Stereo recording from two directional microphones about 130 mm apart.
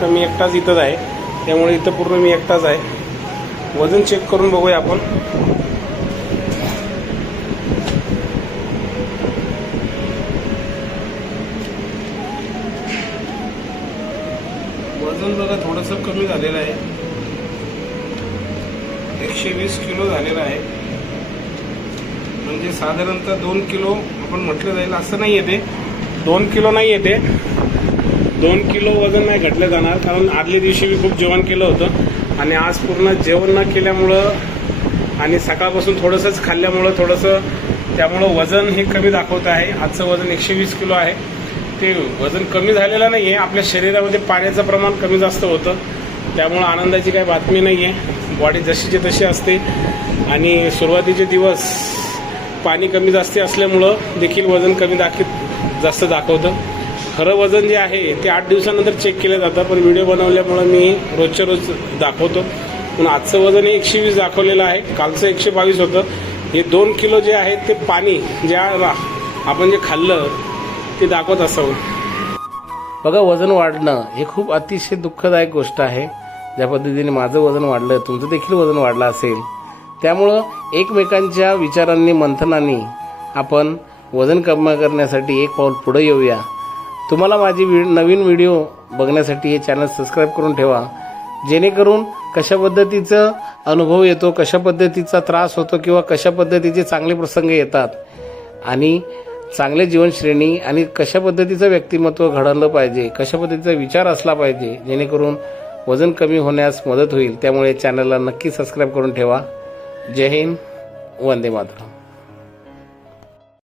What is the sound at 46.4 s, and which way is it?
Speech, 40° left (ahead or behind).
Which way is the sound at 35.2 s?
20° left (ahead or behind).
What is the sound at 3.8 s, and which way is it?
Speech, 20° left (ahead or behind).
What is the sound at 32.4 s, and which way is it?
Speech, 20° left (ahead or behind).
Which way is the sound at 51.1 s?
35° left (ahead or behind).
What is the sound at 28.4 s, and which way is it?
Speech, 90° left.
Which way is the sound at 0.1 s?
10° left (ahead or behind).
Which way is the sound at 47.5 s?
60° left (ahead or behind).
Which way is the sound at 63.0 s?
40° left (ahead or behind).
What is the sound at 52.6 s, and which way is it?
A man's voice, 40° left (ahead or behind).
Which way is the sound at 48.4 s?
35° left (ahead or behind).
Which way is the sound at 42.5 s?
35° left (ahead or behind).